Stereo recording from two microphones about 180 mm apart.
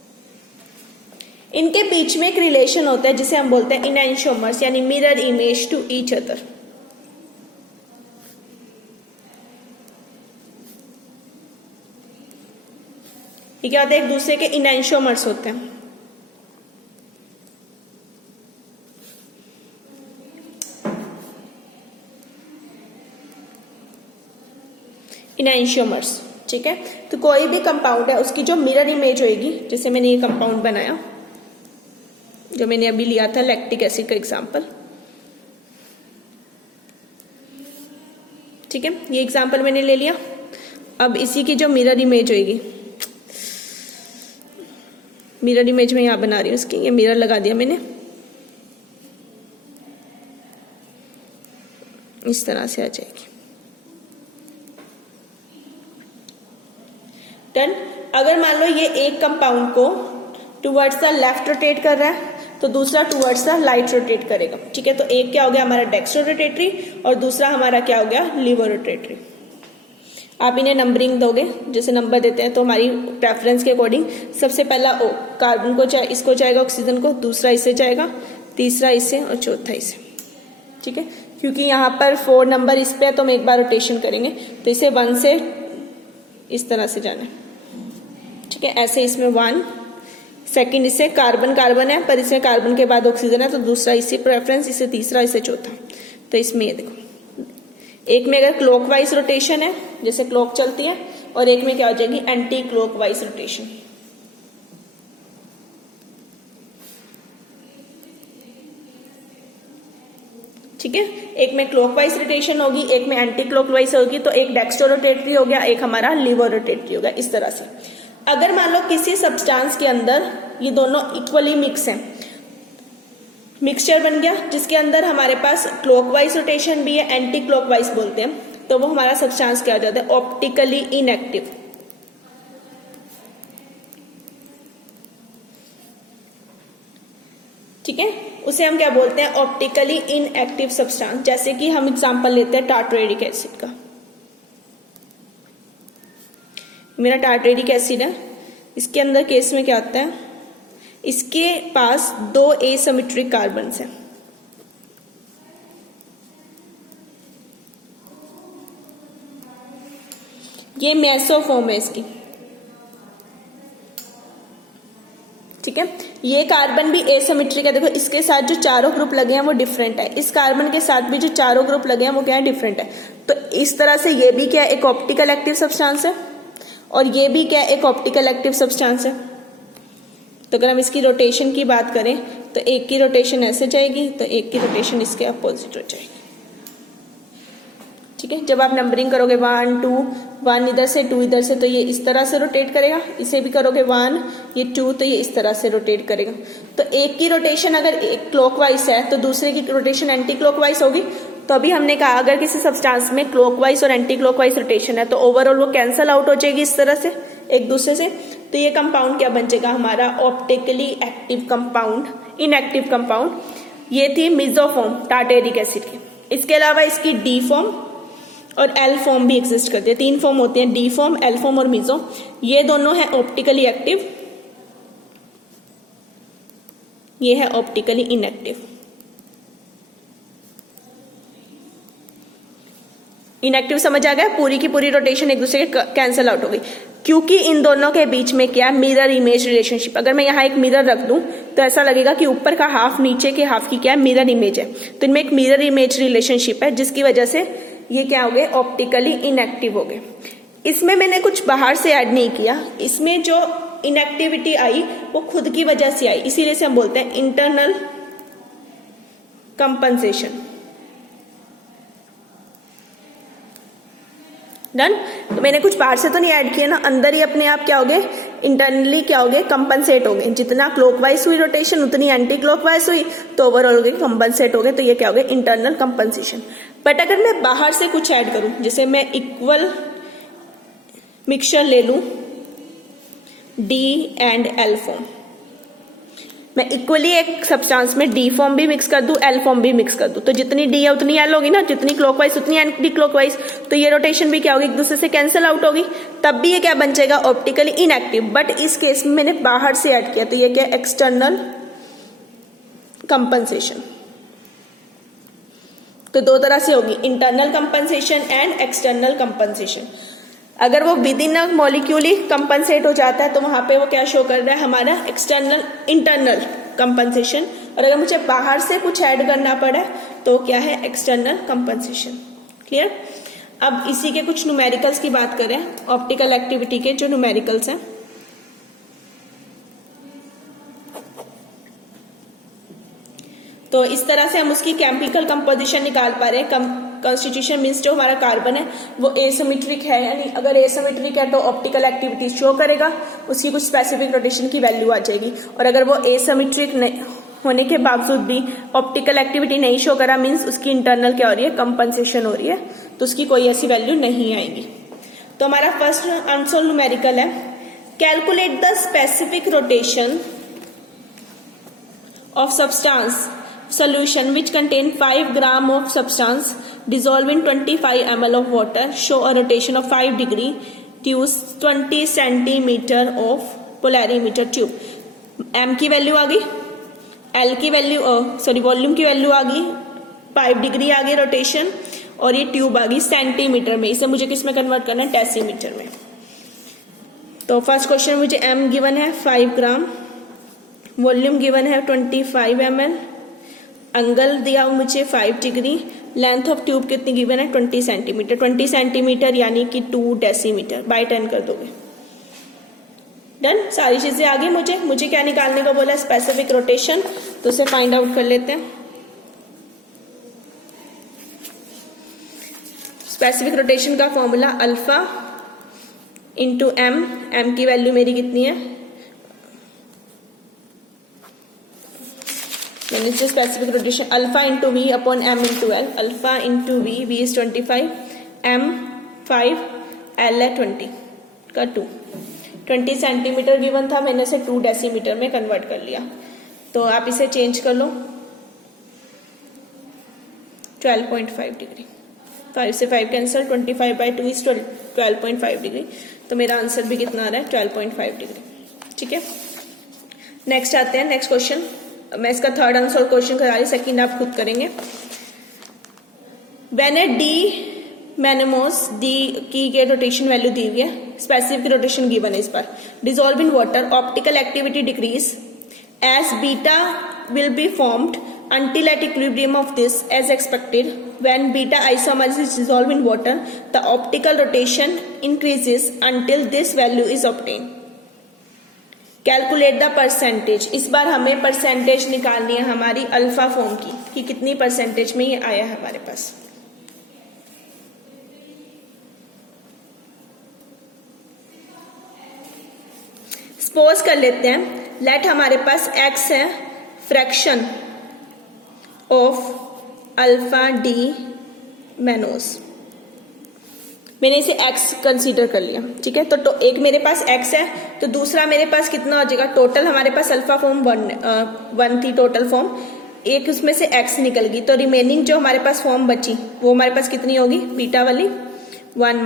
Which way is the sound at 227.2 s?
35° left (ahead or behind).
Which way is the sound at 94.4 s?
45° left (ahead or behind).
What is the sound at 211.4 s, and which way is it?
A woman's voice, 15° left (ahead or behind).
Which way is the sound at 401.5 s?
40° left (ahead or behind).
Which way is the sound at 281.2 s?
40° left (ahead or behind).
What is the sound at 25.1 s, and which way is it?
A woman's voice, 45° left (ahead or behind).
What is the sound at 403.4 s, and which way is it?
A woman's voice, 35° left (ahead or behind).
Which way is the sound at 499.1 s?
60° left (ahead or behind).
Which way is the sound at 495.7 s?
55° left (ahead or behind).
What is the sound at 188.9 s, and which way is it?
A woman's voice, 5° left (ahead or behind).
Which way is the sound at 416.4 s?
55° left (ahead or behind).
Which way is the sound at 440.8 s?
55° left (ahead or behind).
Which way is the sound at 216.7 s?
15° left (ahead or behind).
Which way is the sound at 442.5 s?
50° left (ahead or behind).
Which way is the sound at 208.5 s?
40° left (ahead or behind).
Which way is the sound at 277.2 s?
20° left (ahead or behind).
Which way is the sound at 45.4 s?
55° left (ahead or behind).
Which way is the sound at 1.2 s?
35° left (ahead or behind).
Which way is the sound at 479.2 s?
40° left (ahead or behind).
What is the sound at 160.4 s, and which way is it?
A woman's voice, 25° left (ahead or behind).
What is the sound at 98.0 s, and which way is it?
A woman's voice, 40° left (ahead or behind).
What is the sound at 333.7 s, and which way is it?
A woman's voice, 35° left (ahead or behind).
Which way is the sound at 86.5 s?
35° left (ahead or behind).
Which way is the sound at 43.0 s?
50° left (ahead or behind).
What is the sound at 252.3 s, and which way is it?
A woman's voice, 15° left (ahead or behind).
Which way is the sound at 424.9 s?
25° left (ahead or behind).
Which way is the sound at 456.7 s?
40° left (ahead or behind).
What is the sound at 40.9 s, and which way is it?
Speech, 50° left (ahead or behind).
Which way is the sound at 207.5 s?
30° left (ahead or behind).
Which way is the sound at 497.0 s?
60° left (ahead or behind).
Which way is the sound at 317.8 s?
25° left (ahead or behind).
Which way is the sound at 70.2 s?
30° left (ahead or behind).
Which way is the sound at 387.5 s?
40° left (ahead or behind).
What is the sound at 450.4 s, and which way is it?
A woman's voice, 55° left (ahead or behind).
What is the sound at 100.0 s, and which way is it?
A woman's voice, 25° left (ahead or behind).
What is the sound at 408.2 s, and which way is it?
A woman's voice, 45° left (ahead or behind).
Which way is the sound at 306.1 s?
20° left (ahead or behind).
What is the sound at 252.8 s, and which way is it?
A woman's voice, 30° left (ahead or behind).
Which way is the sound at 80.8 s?
20° left (ahead or behind).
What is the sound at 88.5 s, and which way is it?
A woman's voice, 30° left (ahead or behind).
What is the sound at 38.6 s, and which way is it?
Speech, 50° left (ahead or behind).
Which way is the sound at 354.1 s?
30° left (ahead or behind).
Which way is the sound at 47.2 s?
50° left (ahead or behind).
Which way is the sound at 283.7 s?
35° left (ahead or behind).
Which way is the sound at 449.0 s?
45° left (ahead or behind).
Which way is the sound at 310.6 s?
5° left (ahead or behind).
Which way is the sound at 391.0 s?
50° left (ahead or behind).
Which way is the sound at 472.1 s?
40° left (ahead or behind).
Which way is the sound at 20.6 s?
40° left (ahead or behind).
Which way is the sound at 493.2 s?
60° left (ahead or behind).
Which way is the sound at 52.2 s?
55° left (ahead or behind).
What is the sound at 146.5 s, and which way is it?
A woman's voice, 45° left (ahead or behind).